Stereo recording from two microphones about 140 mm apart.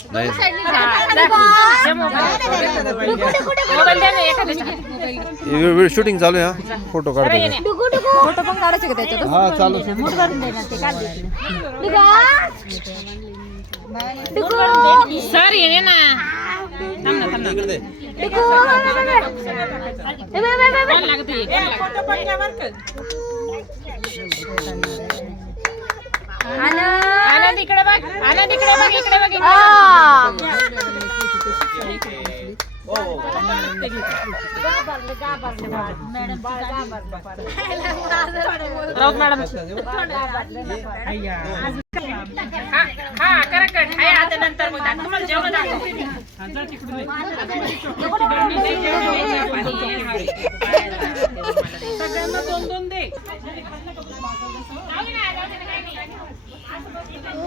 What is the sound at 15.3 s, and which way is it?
A woman's voice, 50° left (ahead or behind).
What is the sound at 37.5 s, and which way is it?
Speech, 15° right (ahead or behind).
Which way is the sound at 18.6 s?
10° left (ahead or behind).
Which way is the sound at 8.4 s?
25° left (ahead or behind).